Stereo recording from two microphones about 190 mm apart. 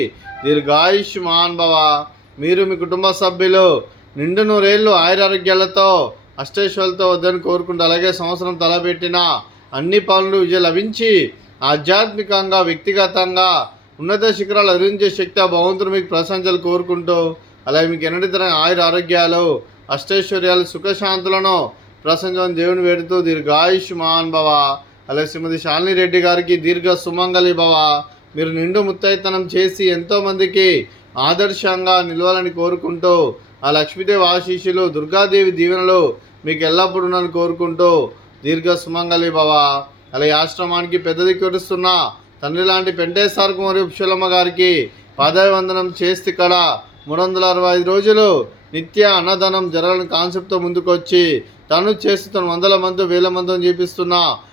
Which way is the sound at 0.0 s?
25° right (ahead or behind).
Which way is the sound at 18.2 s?
25° right (ahead or behind).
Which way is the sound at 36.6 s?
25° right (ahead or behind).